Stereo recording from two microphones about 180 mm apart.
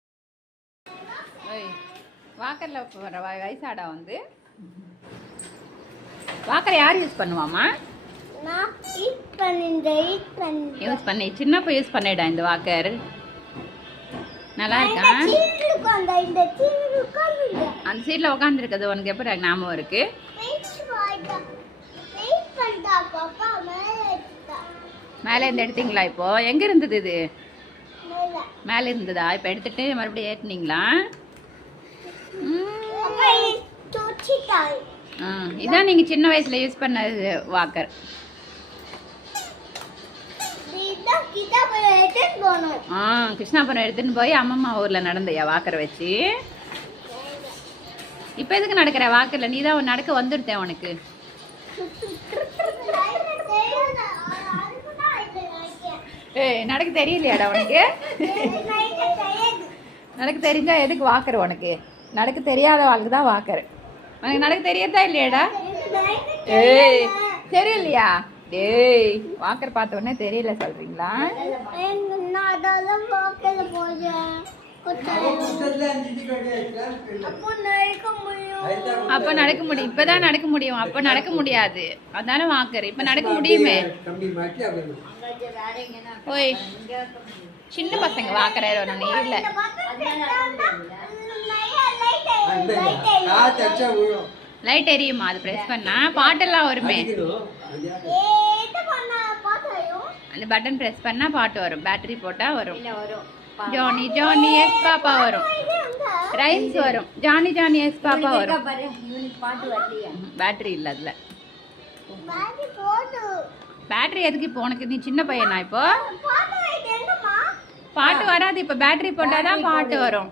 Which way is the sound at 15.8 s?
15° right (ahead or behind).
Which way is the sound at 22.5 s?
10° right (ahead or behind).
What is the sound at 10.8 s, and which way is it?
A woman's voice, centre (ahead or behind).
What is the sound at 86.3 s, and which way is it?
A woman's voice, centre (ahead or behind).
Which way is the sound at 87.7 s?
Centre (ahead or behind).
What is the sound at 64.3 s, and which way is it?
A woman's voice, 5° right (ahead or behind).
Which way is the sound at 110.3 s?
5° left (ahead or behind).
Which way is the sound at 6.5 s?
Centre (ahead or behind).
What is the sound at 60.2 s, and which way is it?
A woman's voice, 5° right (ahead or behind).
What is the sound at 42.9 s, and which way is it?
A woman's voice, 5° right (ahead or behind).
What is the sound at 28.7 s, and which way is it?
A woman's voice, centre (ahead or behind).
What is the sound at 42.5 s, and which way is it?
Babbling, 15° right (ahead or behind).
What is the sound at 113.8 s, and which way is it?
A woman's voice, centre (ahead or behind).